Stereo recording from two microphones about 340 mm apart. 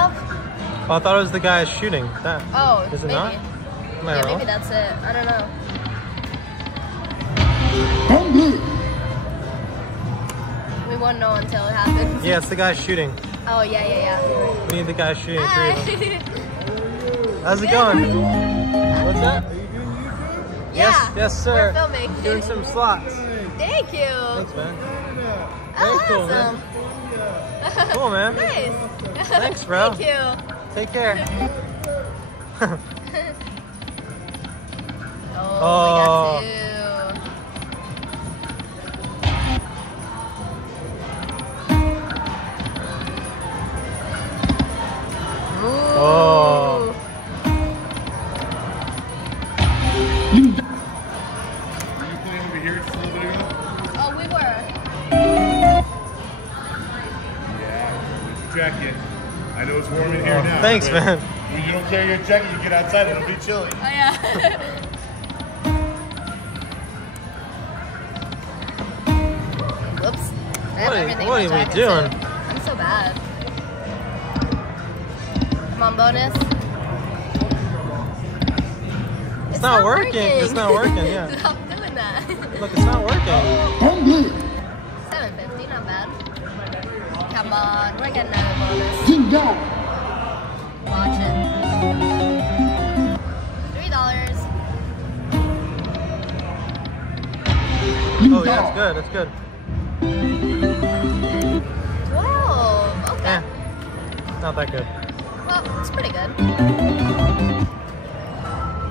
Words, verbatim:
Oh, I thought it was the guy shooting that. Oh, is it maybe. Not? Am I yeah, wrong? Maybe that's it. I don't know. We won't know until it happens. Yeah, it's the guy shooting. Oh, yeah, yeah, yeah. We need the guy shooting. Hi. Three of them. How's it going? What's that? Are you doing YouTube? Yeah. Yes, yes, sir. We're filming. Doing some slots. Thank you. Thanks, man. Oh, Very cool, awesome. man. Cool, man. Nice. Thanks, bro. Thank you. Take care. oh, oh, we got two. Oh. Were you playing over here just a little bit ago? Oh, we were. Yeah, jacket. I know it's warm in here oh, now. Thanks, man. When you don't carry your jacket, you get outside, it'll be chilly. Oh, yeah. Whoops. I what are, what are we doing? Too. I'm so bad. Come on, bonus. It's, it's not, not working. working. It's not working, yeah. Stop doing that. Look, it's not working. seven fifty, not bad. Come on, we're getting another bonus. Watch it. Three dollars. Oh, yeah, that's good. That's good. Twelve. Okay. Eh, not that good. Well, it's pretty good.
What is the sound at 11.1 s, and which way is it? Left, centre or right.
Speech, left.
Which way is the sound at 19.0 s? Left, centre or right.
Centre.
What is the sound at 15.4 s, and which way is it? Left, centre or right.
Speech, left.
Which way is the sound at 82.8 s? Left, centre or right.
Centre.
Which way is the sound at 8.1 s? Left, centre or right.
Centre.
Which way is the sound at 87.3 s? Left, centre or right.
Left.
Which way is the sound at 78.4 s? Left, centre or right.
Centre.